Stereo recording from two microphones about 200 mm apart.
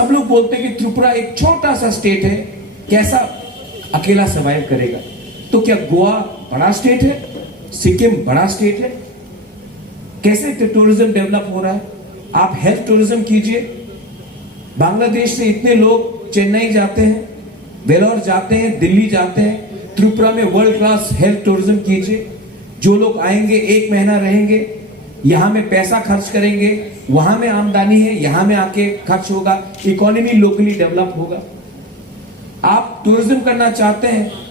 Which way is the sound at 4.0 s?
50° right (ahead or behind).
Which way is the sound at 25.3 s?
45° right (ahead or behind).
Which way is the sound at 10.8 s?
45° right (ahead or behind).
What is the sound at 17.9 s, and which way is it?
A man's voice, 45° right (ahead or behind).